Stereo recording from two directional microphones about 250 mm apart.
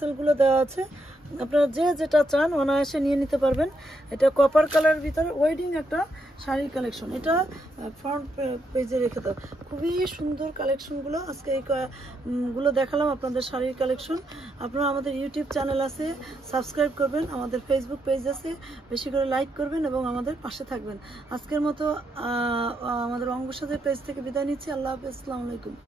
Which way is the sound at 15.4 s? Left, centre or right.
Centre.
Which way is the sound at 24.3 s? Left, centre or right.
Right.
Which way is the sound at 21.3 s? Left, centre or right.
Centre.